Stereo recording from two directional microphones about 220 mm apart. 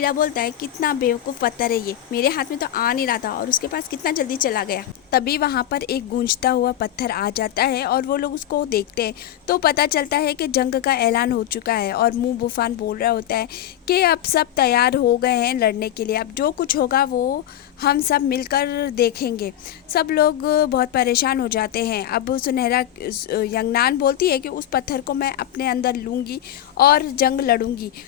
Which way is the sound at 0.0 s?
40° left (ahead or behind).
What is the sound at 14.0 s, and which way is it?
Speech, 45° left (ahead or behind).